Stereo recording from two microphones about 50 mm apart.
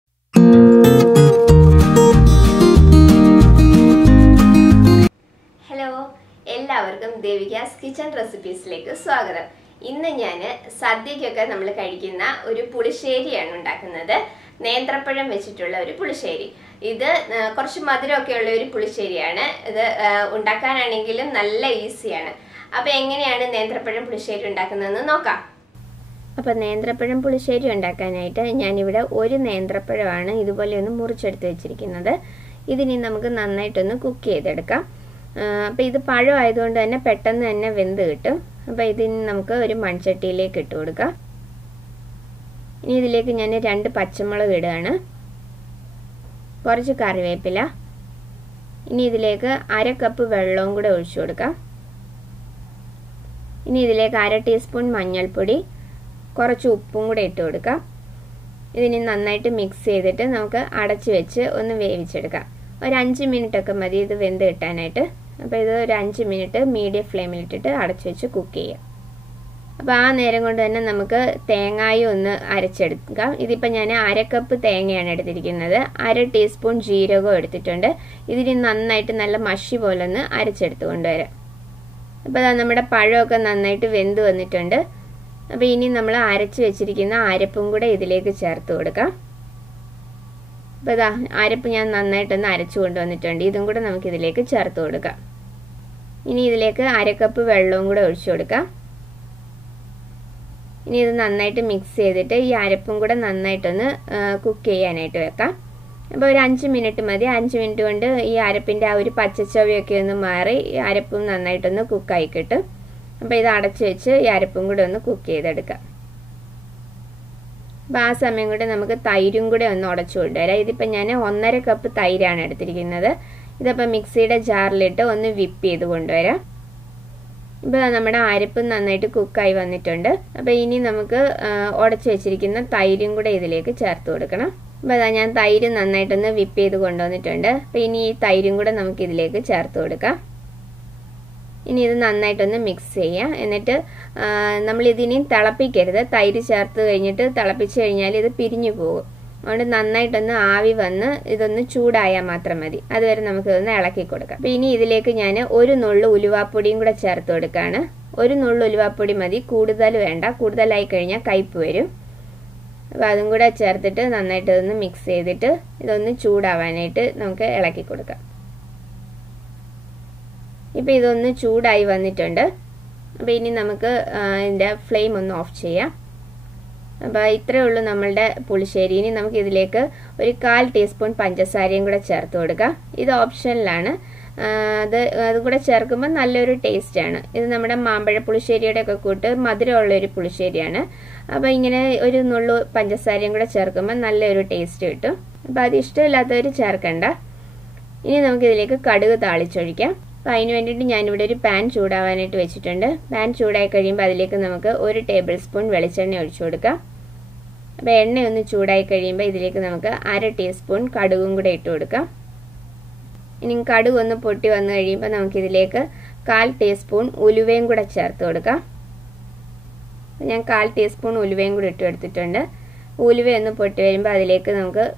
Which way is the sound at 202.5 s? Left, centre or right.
Centre.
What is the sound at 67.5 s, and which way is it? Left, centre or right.
A woman's voice, right.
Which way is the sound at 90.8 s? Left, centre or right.
Centre.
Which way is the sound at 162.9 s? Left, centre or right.
Right.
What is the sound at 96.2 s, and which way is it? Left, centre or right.
A woman's voice, centre.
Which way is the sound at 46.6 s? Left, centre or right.
Right.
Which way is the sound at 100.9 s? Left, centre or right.
Centre.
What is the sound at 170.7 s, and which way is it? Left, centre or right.
A woman's voice, centre.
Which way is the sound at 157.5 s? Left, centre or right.
Right.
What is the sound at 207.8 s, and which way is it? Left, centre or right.
A woman's voice, right.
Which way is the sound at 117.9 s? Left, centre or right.
Centre.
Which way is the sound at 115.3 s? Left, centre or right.
Centre.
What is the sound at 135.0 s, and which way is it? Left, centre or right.
A woman's voice, centre.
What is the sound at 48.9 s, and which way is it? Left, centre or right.
A woman's voice, centre.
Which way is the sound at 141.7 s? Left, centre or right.
Centre.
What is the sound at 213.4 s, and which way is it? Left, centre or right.
A woman's voice, right.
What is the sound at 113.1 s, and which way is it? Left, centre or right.
A woman's voice, centre.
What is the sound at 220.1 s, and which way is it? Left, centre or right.
A woman's voice, right.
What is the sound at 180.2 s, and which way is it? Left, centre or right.
A woman's voice, centre.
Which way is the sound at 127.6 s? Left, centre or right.
Right.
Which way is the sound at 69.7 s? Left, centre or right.
Centre.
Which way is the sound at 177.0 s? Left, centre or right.
Right.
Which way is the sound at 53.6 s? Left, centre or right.
Right.